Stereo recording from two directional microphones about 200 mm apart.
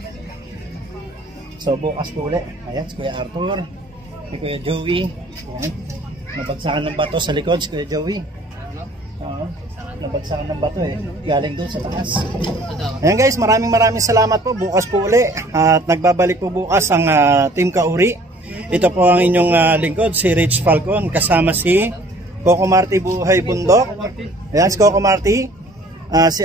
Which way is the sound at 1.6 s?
20° right (ahead or behind).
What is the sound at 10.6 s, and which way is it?
Speech, 25° right (ahead or behind).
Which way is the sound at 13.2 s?
15° right (ahead or behind).